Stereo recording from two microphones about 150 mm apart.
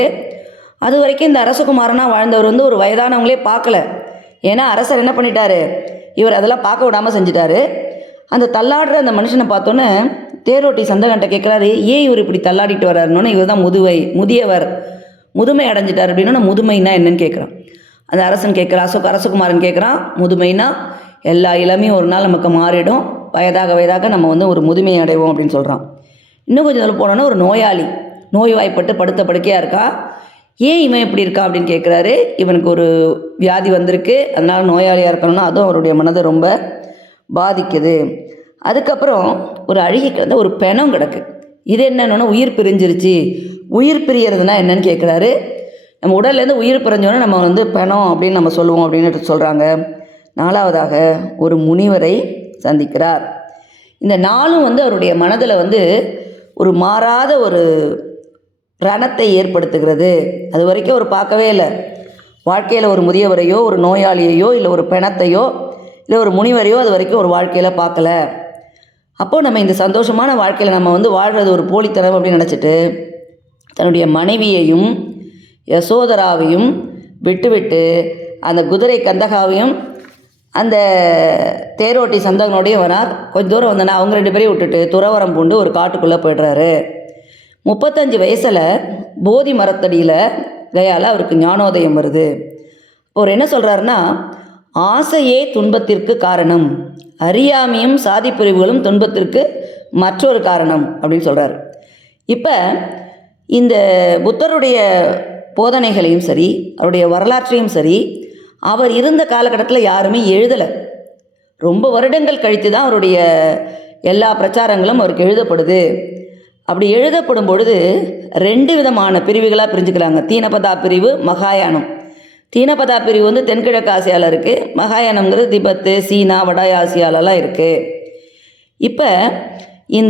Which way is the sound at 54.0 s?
35° left (ahead or behind).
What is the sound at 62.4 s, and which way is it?
A man's voice, 20° left (ahead or behind).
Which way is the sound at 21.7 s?
45° left (ahead or behind).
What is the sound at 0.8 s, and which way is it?
A woman's voice, 35° left (ahead or behind).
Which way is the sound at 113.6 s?
50° left (ahead or behind).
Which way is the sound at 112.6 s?
30° left (ahead or behind).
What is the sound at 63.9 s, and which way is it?
A man's voice, 15° left (ahead or behind).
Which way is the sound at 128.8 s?
35° left (ahead or behind).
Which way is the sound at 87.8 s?
30° left (ahead or behind).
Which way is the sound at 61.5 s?
45° left (ahead or behind).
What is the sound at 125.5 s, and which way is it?
Speech, 35° left (ahead or behind).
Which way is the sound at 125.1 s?
50° left (ahead or behind).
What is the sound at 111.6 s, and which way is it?
A man's voice, 55° left (ahead or behind).